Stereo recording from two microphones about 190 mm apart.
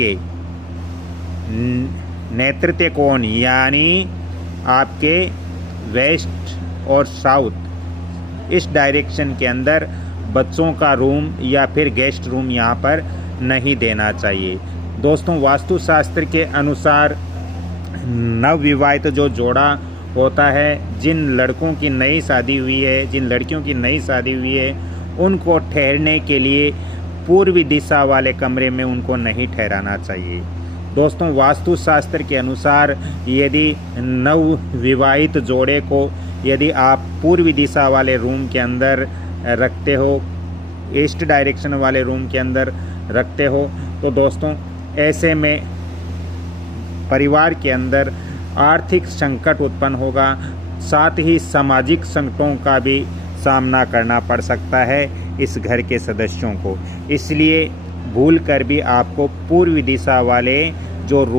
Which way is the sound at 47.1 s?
15° right (ahead or behind).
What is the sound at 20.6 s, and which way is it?
Speech, 25° right (ahead or behind).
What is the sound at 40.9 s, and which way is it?
Speech, 20° right (ahead or behind).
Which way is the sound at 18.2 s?
15° right (ahead or behind).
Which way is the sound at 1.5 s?
20° right (ahead or behind).